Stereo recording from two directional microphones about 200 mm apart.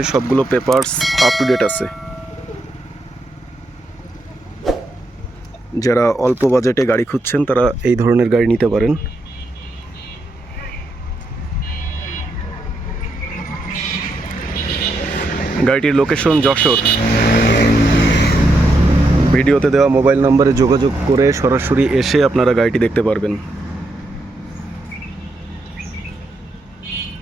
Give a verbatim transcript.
সবগুলো papers up to date আছে। যারা অল্প বাজেটে গাড়ি খুঁজছেন তারা এই ধরনের গাড়ি নিতে পারেন। গাড়িটির লোকেশন যশোর। ভিডিওতে দেওয়া মোবাইল নম্বরে যোগাযোগ করে সরাসরি এসে আপনারা গাড়িটি দেখতে পারবেন।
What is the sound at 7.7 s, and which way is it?
Speech, 10° right (ahead or behind).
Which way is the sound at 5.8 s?
15° left (ahead or behind).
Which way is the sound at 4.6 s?
Centre (ahead or behind).